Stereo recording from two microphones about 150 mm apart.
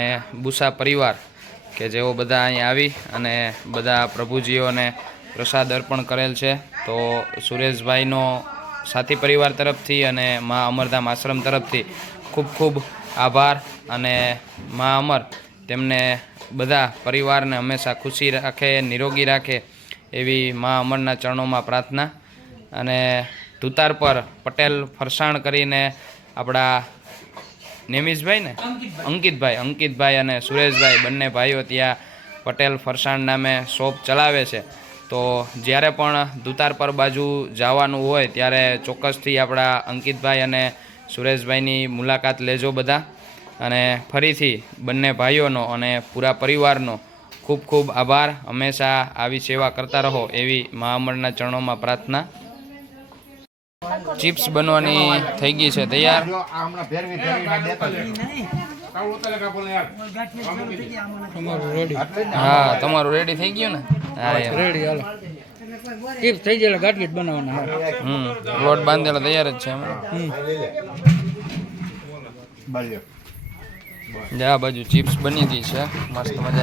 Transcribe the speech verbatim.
બુસા પરિવાર કે જેઓ બધા અહીં આવી અને બધા પ્રભુજીઓને પ્રસાદ અર્પણ કરેલ છે. તો સુરેશભાઈનો સાથી પરિવાર તરફથી અને મા અમરધામ આશ્રમ તરફથી ખૂબ ખૂબ આભાર. અને મા અમર તેમને બધા પરિવારને હંમેશા ખુશી રાખે, નિરોગી રાખે એવી મા અમરના ચરણોમાં પ્રાર્થના. અને ધુતાર પર પટેલ ફરસાણ કરીને આપણા નેમિશભાઈ ને અંકિતભાઈ અંકિતભાઈ અને સુરેશભાઈ બંને ભાઈઓ ત્યાં પટેલ ફરસાણ નામે શોપ ચલાવે છે. તો જ્યારે પણ ધુતાર પર બાજુ જવાનું હોય ત્યારે ચોક્કસથી આપણા અંકિતભાઈ અને સુરેશભાઈની મુલાકાત લેજો બધા. અને ફરીથી બંને ભાઈઓનો અને પૂરા પરિવારનો ખૂબ ખૂબ આભાર. હંમેશા આવી સેવા કરતા રહો એવી મા અમરના ચરણોમાં પ્રાર્થના. ચિપ્સ બનવાની થઈ ગઈ છે તૈયાર. હા, તમારું રેડી થઈ ગયું ને? હા, રેડી. હાલો, ચિપ્સ થઈ ગયેલા, ગાંઠિયા જ બનાવવાના. હમ લોટ બાંધેલા તૈયાર જ છે. આ બાજુ ચિપ્સ બની ગઈ છે મસ્ત મજા.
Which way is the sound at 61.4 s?
45° left (ahead or behind).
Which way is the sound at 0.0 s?
5° left (ahead or behind).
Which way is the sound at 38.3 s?
10° left (ahead or behind).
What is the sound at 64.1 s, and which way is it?
Speech, centre (ahead or behind).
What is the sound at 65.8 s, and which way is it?
A man's voice, 90° left.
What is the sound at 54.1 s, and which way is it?
A man's voice, 10° right (ahead or behind).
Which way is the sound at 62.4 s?
5° left (ahead or behind).